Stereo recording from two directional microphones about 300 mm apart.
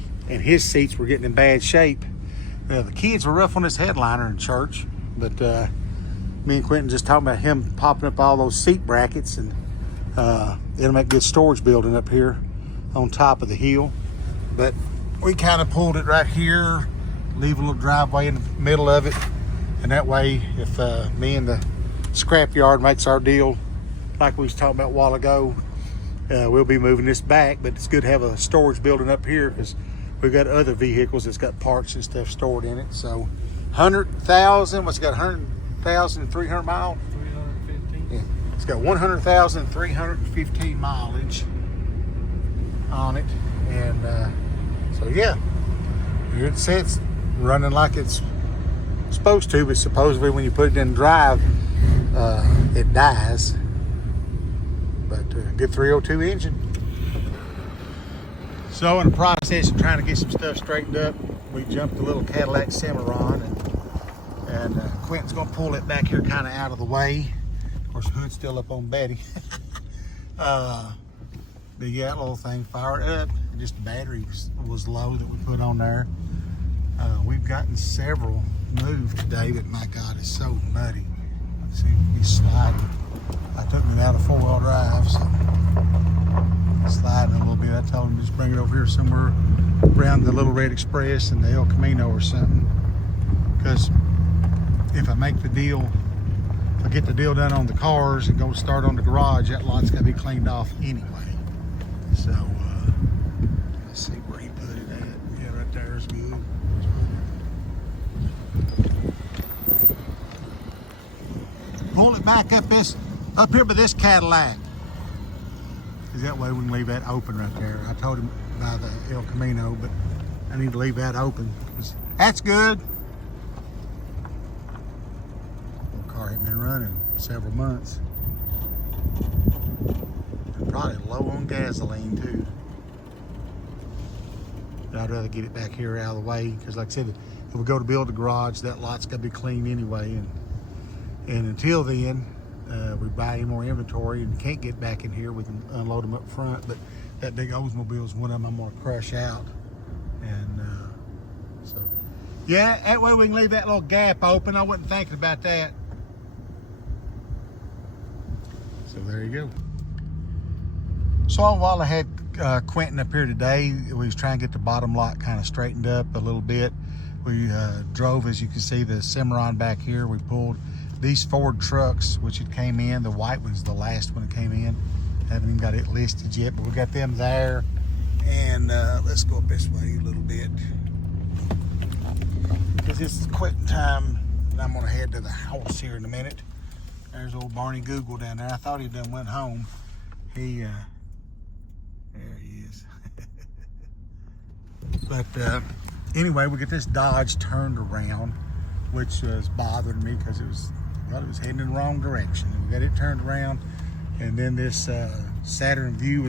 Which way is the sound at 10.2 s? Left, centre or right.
Left.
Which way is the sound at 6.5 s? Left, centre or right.
Left.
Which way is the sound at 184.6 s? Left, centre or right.
Centre.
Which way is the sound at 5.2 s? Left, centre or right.
Left.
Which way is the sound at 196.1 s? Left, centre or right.
Centre.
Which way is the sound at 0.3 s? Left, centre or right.
Left.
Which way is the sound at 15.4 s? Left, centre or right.
Centre.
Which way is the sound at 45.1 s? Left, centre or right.
Centre.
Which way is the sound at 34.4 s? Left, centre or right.
Centre.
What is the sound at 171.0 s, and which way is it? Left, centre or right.
Speech, centre.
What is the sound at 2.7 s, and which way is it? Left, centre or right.
Speech, left.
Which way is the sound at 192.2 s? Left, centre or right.
Centre.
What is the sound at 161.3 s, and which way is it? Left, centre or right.
Speech, centre.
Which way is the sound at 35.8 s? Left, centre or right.
Centre.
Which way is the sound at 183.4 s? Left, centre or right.
Centre.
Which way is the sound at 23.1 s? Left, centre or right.
Left.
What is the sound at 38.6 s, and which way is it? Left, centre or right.
Speech, centre.